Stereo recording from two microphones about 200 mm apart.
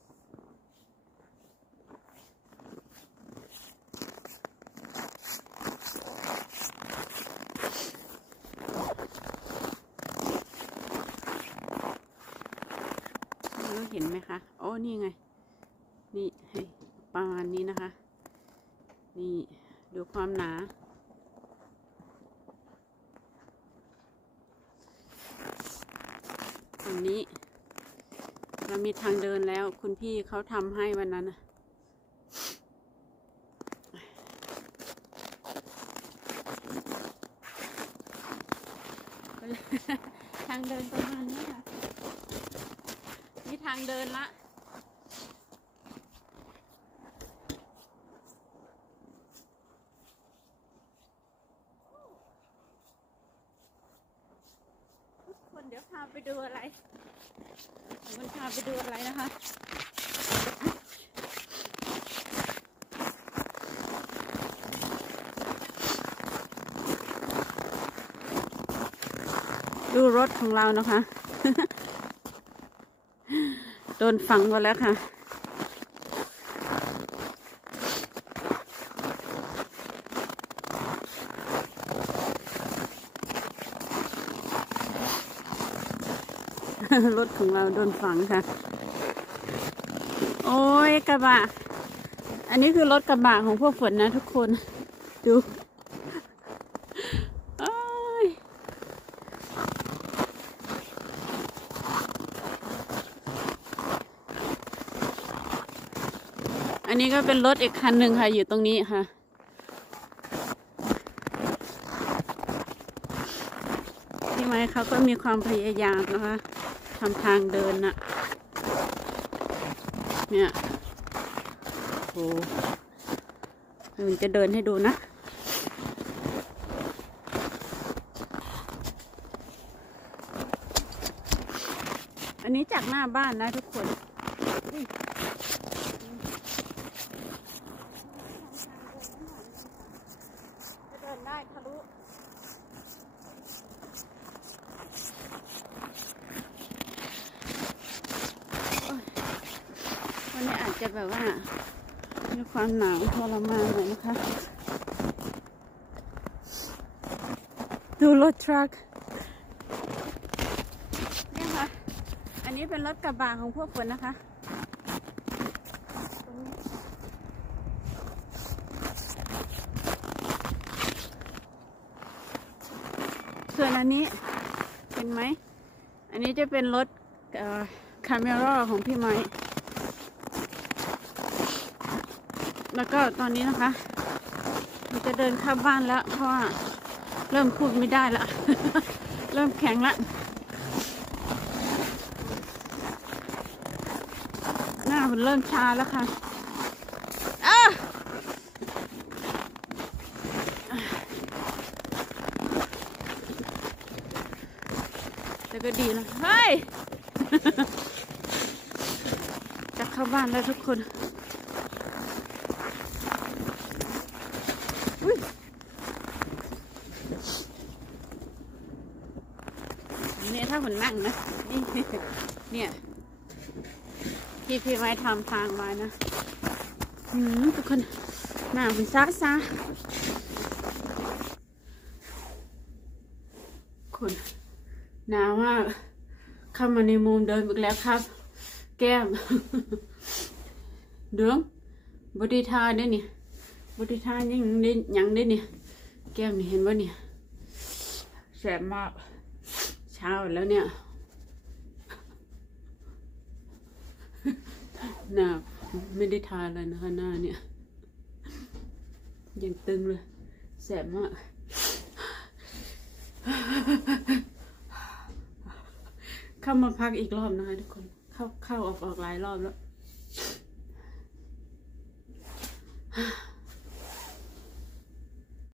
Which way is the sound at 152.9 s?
25° left (ahead or behind).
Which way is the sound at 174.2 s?
Centre (ahead or behind).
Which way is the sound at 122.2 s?
15° left (ahead or behind).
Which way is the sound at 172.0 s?
15° left (ahead or behind).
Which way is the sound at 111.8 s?
15° left (ahead or behind).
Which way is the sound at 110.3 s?
10° left (ahead or behind).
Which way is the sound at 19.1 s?
Centre (ahead or behind).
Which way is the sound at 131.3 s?
Centre (ahead or behind).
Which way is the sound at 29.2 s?
Centre (ahead or behind).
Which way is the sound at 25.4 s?
10° left (ahead or behind).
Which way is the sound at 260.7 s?
5° left (ahead or behind).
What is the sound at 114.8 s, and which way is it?
Speech, 5° left (ahead or behind).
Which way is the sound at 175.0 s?
10° right (ahead or behind).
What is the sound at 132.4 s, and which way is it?
Zipper, 10° right (ahead or behind).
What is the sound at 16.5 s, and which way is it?
Speech, 20° right (ahead or behind).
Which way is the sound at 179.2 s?
5° left (ahead or behind).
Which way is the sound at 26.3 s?
10° left (ahead or behind).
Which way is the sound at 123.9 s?
10° left (ahead or behind).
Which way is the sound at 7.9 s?
15° left (ahead or behind).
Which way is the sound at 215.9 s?
5° left (ahead or behind).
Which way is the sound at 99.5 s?
20° left (ahead or behind).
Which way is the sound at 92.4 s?
15° left (ahead or behind).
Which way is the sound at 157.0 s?
10° left (ahead or behind).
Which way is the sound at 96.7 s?
Centre (ahead or behind).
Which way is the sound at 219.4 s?
10° left (ahead or behind).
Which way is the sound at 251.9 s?
Centre (ahead or behind).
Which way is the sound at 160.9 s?
5° right (ahead or behind).